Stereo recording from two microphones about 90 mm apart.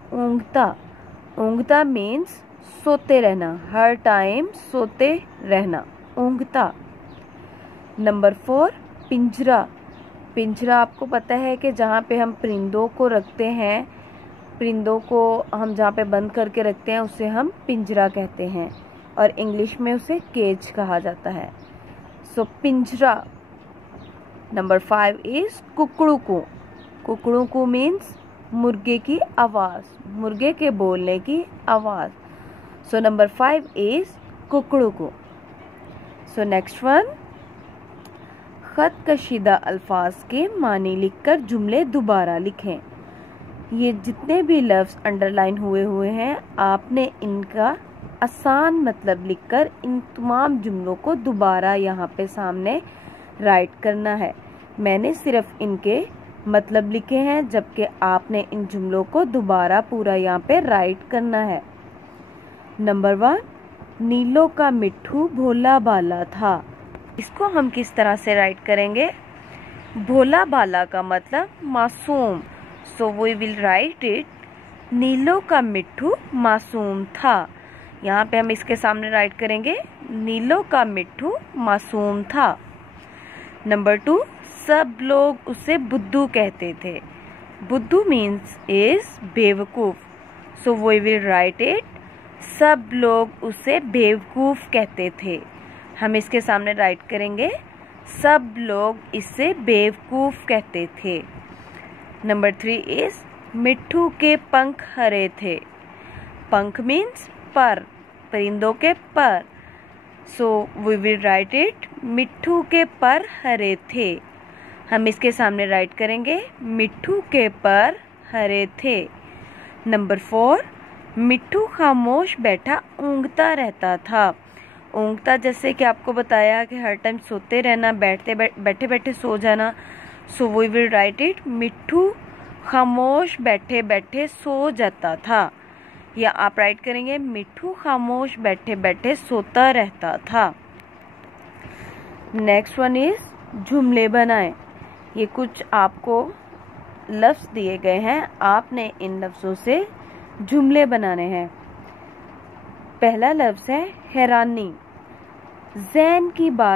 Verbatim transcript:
ऊँघता, ऊँघता means सोते रहना, हर time सोते रहना, ऊँघता। नंबर फोर, पिंजरा। पिंजरा आपको पता है कि जहाँ पे हम परिंदों को रखते हैं, परिंदों को हम जहाँ पे बंद करके रखते हैं उसे हम पिंजरा कहते हैं और इंग्लिश में उसे केज कहा जाता है। सो पिंजरा। Number five is कुकड़ुकू। कुकड़ुकू मीन्स मुर्गे की आवाज़, मुर्गे के बोलने की आवाज़। So number five is कुकड़ुकू। So next one, खत कशीदा अल्फाज के मानी लिखकर जुमले दोबारा लिखें। ये जितने भी लफ्ज़ अंडरलाइन हुए हुए हैं, आपने इनका आसान मतलब लिखकर इन तमाम जुमलों को दोबारा यहाँ पे सामने राइट करना है। मैंने सिर्फ इनके मतलब लिखे हैं, जबकि आपने इन जुमलों को दोबारा पूरा यहाँ पे राइट करना है। नंबर वन, नीलो का मिट्ठू भोला बाला था। इसको हम किस तरह से राइट करेंगे? भोला बाला का मतलब मासूम, so we will write it नीलो का मिट्ठू मासूम था। यहाँ पे हम इसके सामने राइट करेंगे नीलो का मिट्ठू मासूम था। नंबर टू, सब लोग उसे बुद्धू कहते थे। बुद्धू मीन्स इज बेवकूफ, so we will write it सब लोग उसे बेवकूफ कहते थे। हम इसके सामने राइट करेंगे सब लोग इसे बेवकूफ कहते थे। नंबर थ्री इज मिट्ठू के पंख हरे थे। पंख मीन्स पर, परिंदों के पर, so we will write it मिट्ठू के पर हरे थे। हम इसके सामने राइट करेंगे मिट्ठू के पर हरे थे। नंबर फोर, मिट्ठू खामोश बैठा ऊँघता रहता था। ऊँघता जैसे कि आपको बताया कि हर टाइम सोते रहना, बैठते बैठे बैठे सो जाना, so we will write it मिट्ठू खामोश बैठे बैठे सो जाता था। या आप राइट करेंगे मिट्ठू खामोश बैठे बैठे सोता रहता था। नेक्स्ट वन इज जुमले बनाएं। ये कुछ आपको लफ्ज़ दिए गए हैं, आपने इन लफ्ज़ों से जुमले बनाने हैं। पहला लफ्ज़ है हैरानी। ज़ैन की बात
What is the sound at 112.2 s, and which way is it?
A woman's voice, 25° right (ahead or behind).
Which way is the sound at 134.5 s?
20° right (ahead or behind).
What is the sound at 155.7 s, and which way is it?
A woman's voice, 20° right (ahead or behind).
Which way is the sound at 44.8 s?
20° right (ahead or behind).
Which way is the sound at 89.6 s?
20° right (ahead or behind).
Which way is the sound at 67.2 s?
25° right (ahead or behind).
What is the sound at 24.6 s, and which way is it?
A woman's voice, 35° right (ahead or behind).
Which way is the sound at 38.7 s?
20° right (ahead or behind).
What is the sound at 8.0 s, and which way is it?
A woman's voice, 25° right (ahead or behind).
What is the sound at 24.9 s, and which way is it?
A woman's voice, 25° right (ahead or behind).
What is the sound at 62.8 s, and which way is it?
A woman's voice, 30° right (ahead or behind).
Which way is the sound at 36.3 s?
15° right (ahead or behind).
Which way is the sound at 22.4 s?
15° right (ahead or behind).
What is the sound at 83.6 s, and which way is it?
A woman's voice, 25° right (ahead or behind).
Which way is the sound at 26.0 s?
10° right (ahead or behind).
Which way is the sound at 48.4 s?
25° right (ahead or behind).